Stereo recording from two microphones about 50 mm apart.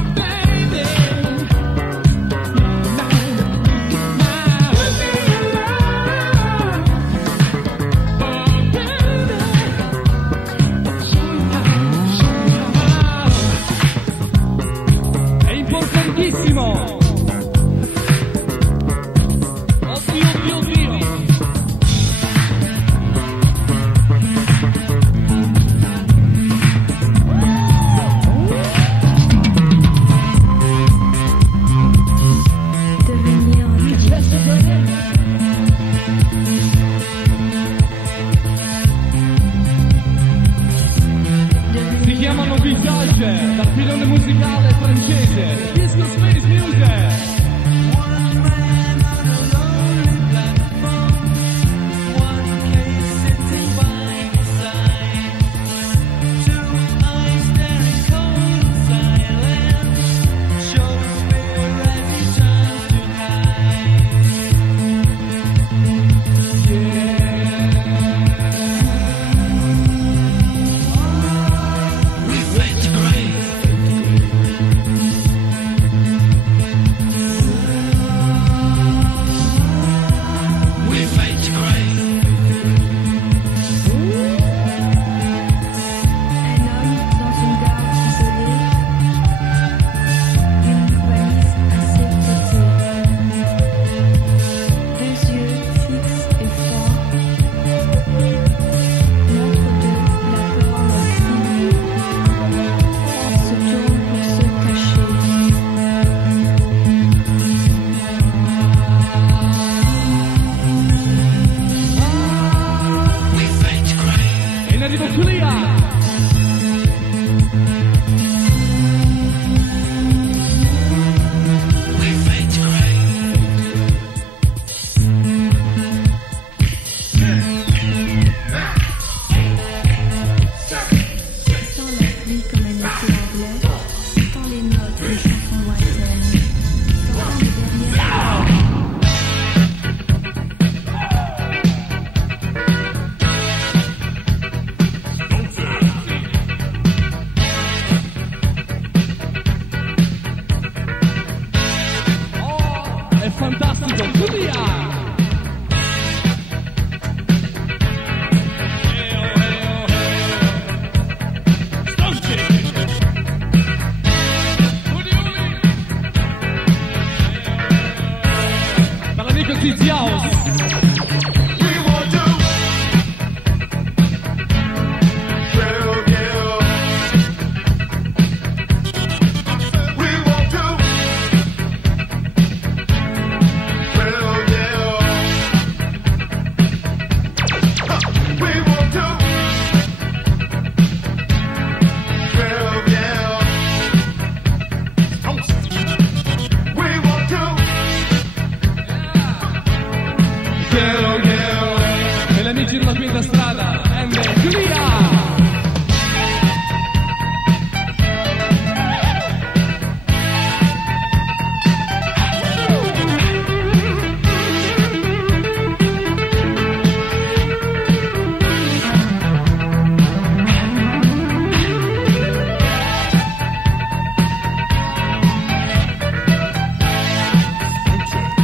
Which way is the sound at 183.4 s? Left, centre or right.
Right.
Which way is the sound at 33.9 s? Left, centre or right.
Right.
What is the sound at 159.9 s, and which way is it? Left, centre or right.
Music, right.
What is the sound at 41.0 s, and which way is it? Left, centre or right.
Music, right.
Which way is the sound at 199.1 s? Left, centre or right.
Right.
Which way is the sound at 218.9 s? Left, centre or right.
Right.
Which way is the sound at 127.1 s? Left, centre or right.
Right.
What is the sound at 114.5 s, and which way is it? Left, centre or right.
Music, right.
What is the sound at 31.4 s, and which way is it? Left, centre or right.
Music, right.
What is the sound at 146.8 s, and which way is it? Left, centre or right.
Music, right.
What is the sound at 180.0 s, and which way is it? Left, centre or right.
Music, right.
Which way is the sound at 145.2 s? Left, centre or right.
Right.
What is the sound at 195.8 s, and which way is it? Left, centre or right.
Music, right.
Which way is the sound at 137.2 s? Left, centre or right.
Right.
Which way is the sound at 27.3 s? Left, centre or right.
Right.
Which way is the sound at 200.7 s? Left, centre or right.
Right.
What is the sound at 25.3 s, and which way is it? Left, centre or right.
Music, right.